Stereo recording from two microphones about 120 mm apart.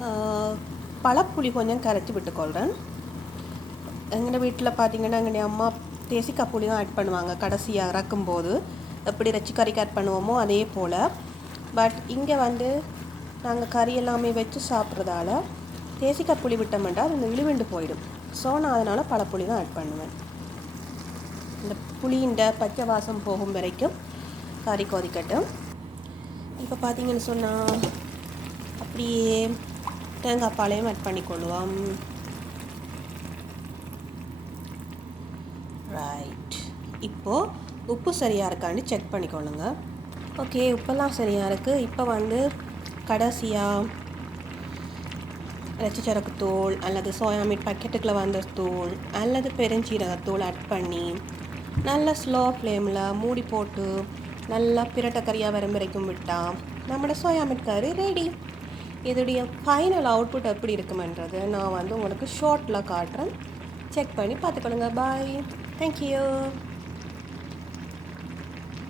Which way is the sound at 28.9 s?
10° right (ahead or behind).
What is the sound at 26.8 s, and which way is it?
Speech, 25° right (ahead or behind).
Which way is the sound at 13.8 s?
5° left (ahead or behind).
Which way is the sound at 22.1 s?
Centre (ahead or behind).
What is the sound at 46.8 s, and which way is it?
A woman's voice, centre (ahead or behind).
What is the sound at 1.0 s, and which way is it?
Speech, 10° left (ahead or behind).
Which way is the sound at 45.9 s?
Centre (ahead or behind).